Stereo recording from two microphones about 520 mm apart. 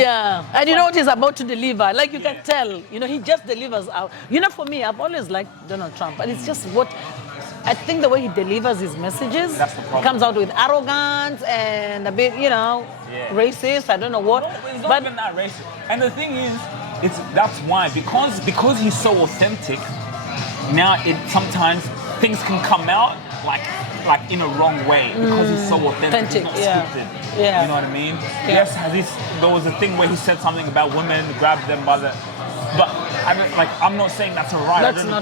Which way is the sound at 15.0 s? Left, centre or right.
Right.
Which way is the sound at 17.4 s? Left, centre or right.
Right.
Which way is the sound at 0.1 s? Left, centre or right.
Left.